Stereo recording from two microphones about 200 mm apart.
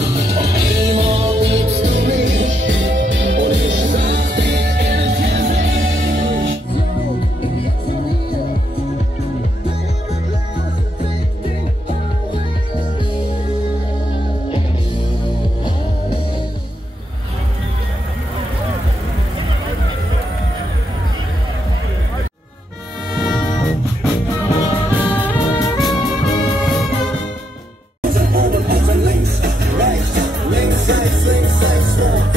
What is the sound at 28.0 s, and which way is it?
Music, 45° right (ahead or behind).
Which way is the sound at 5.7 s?
75° right (ahead or behind).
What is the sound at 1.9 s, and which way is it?
Music, 65° right (ahead or behind).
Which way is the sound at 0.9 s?
30° right (ahead or behind).